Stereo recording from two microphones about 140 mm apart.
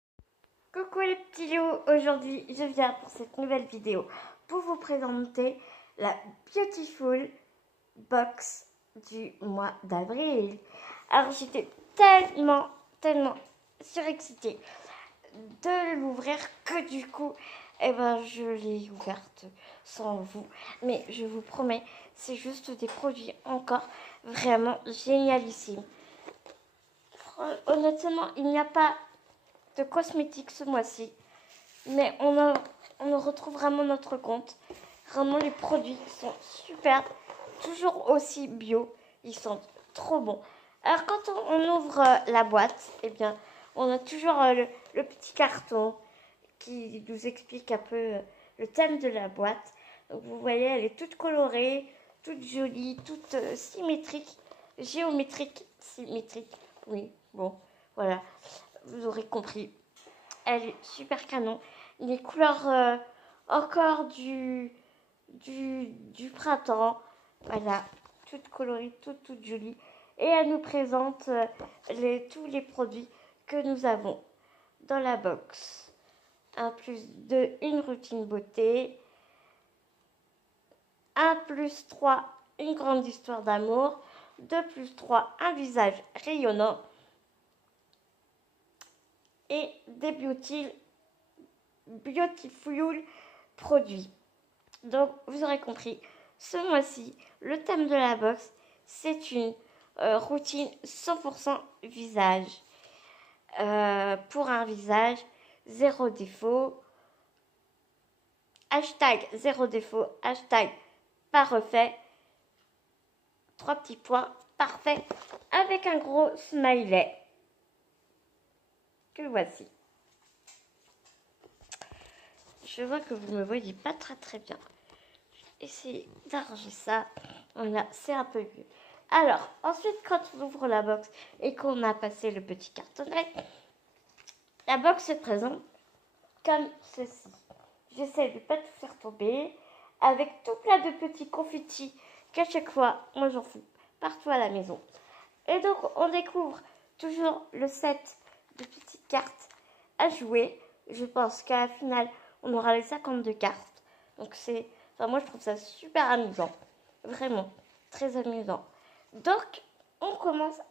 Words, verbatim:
Coucou les petits loups, aujourd'hui je viens pour cette nouvelle vidéo pour vous présenter la Beautiful Box du mois d'avril. Alors j'étais tellement, tellement surexcitée de l'ouvrir que du coup, eh ben, je l'ai ouverte sans vous. Mais je vous promets, c'est juste des produits encore vraiment génialissimes. Honnêtement, il n'y a pas de cosmétiques ce mois-ci, mais on, a, on retrouve vraiment notre compte. Vraiment, les produits sont super, toujours aussi bio, ils sont trop bons. Alors quand on, on ouvre la boîte, eh bien, on a toujours le, le petit carton qui nous explique un peu le thème de la boîte. Donc, vous voyez, elle est toute colorée, toute jolie, toute euh, symétrique, géométrique, symétrique, oui, bon, voilà. Vous aurez compris. Elle est super canon. Les couleurs euh, encore du, du, du printemps. Voilà. Toute colorée, toute, toute jolie. Et elle nous présente euh, les, tous les produits que nous avons dans la box. Un plus de une routine beauté. Un plus trois, une grande histoire d'amour. deux plus trois, un visage rayonnant. Et des beauty, Beautiful produits. Donc, vous aurez compris, ce mois-ci, le thème de la box, c'est une euh, routine cent pour cent visage. Euh, pour un visage, zéro défaut. Hashtag zéro défaut, hashtag pas refait. Trois petits points, parfait, avec un gros smiley. Que voici. Je vois que vous ne me voyez pas très très bien. Essayez d'arranger ça. Voilà, c'est un peu mieux. Alors, ensuite, quand on ouvre la box et qu'on a passé le petit cartonnet, la box se présente comme ceci. J'essaie de ne pas tout faire tomber, avec tout plein de petits confettis qu'à chaque fois, moi j'en fous partout à la maison. Et donc, on découvre toujours le set de petites cartes à jouer. Je pense qu'à la finale, on aura les cinquante-deux cartes. Donc, c'est... Enfin, moi, je trouve ça super amusant. Vraiment, très amusant. Donc, on commence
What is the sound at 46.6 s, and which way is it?
Speech, 20° left (ahead or behind).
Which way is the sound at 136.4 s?
30° left (ahead or behind).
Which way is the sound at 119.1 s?
10° left (ahead or behind).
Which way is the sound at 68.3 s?
15° left (ahead or behind).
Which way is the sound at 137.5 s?
20° left (ahead or behind).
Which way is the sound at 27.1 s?
Centre (ahead or behind).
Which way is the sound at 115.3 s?
10° left (ahead or behind).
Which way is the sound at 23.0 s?
Centre (ahead or behind).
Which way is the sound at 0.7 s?
5° left (ahead or behind).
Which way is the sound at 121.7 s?
Centre (ahead or behind).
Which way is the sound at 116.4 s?
10° left (ahead or behind).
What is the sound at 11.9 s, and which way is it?
A child's voice, centre (ahead or behind).